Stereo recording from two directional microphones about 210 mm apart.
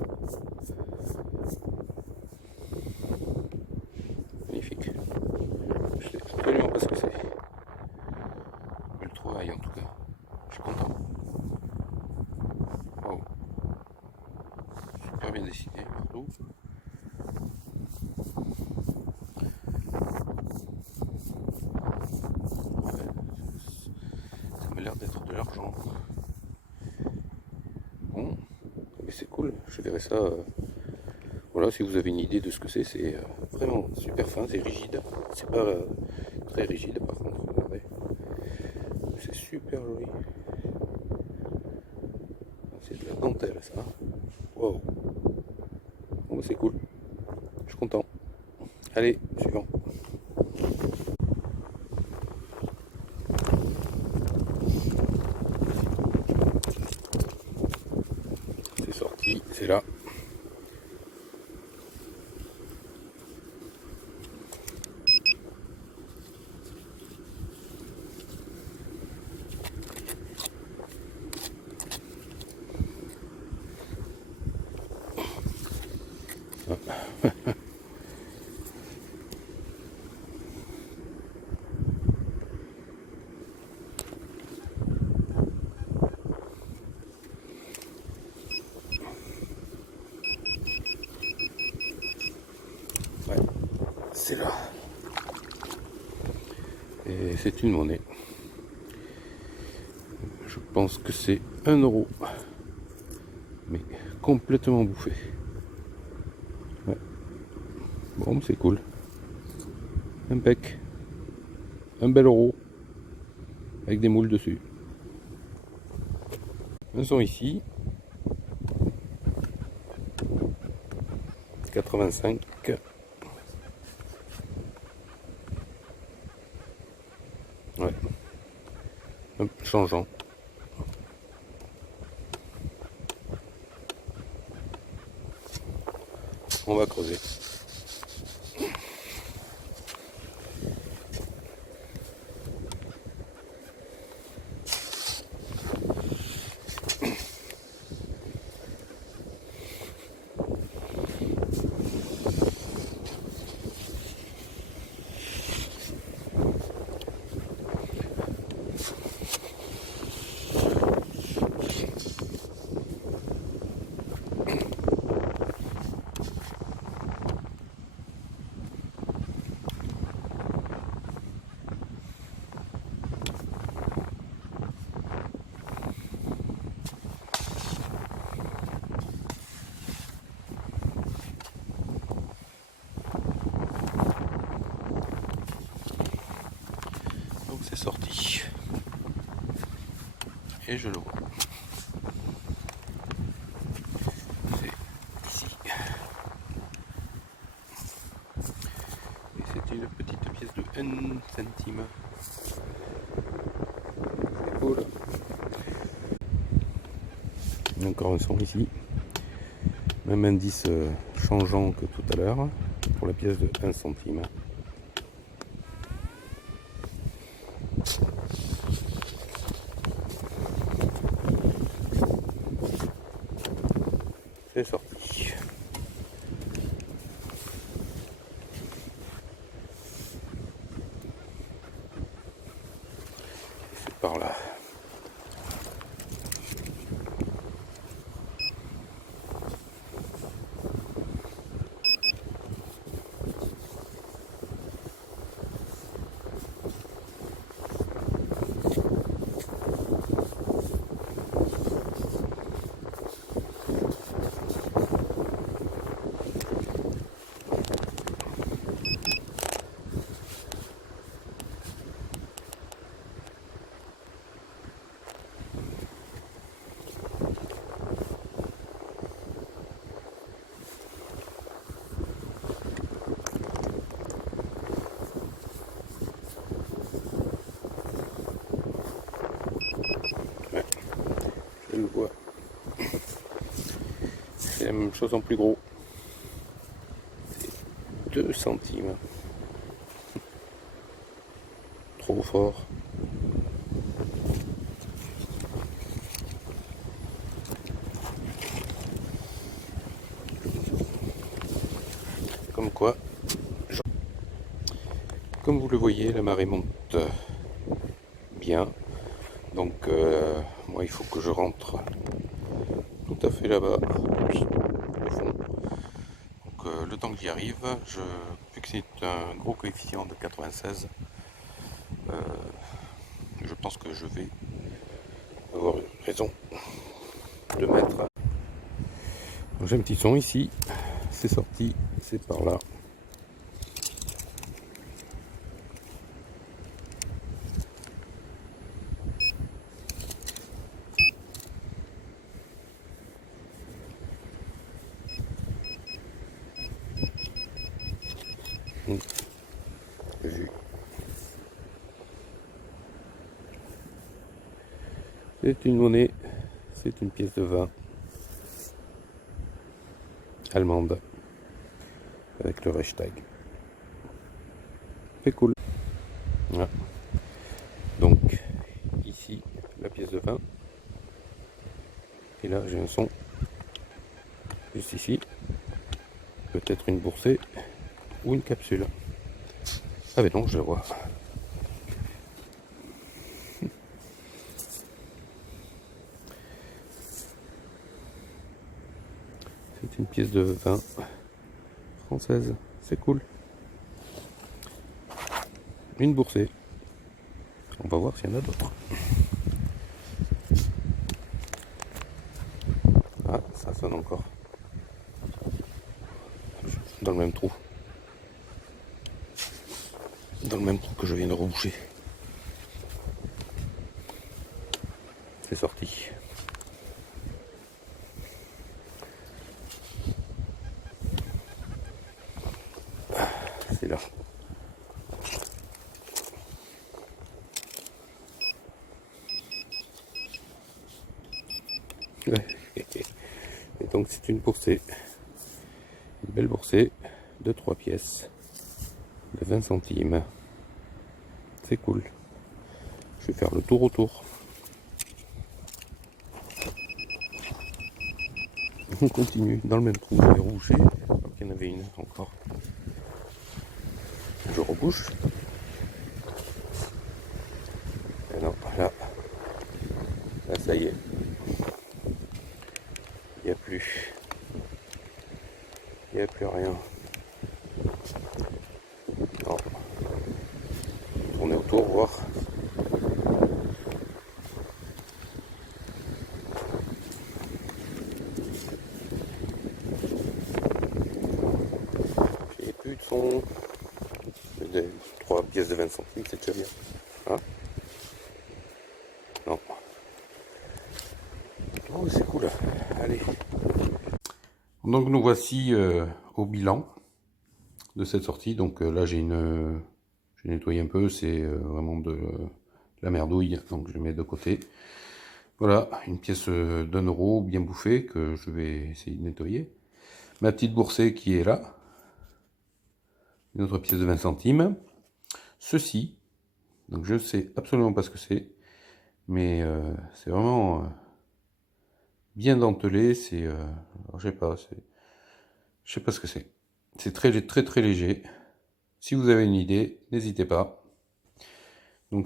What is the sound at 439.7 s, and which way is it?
Speech, 5° left (ahead or behind).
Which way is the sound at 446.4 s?
40° left (ahead or behind).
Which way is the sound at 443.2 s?
15° left (ahead or behind).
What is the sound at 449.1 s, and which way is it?
Speech, 20° left (ahead or behind).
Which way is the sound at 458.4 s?
10° left (ahead or behind).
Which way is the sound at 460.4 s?
15° left (ahead or behind).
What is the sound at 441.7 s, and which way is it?
Speech, 15° left (ahead or behind).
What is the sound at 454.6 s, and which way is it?
Speech, 15° left (ahead or behind).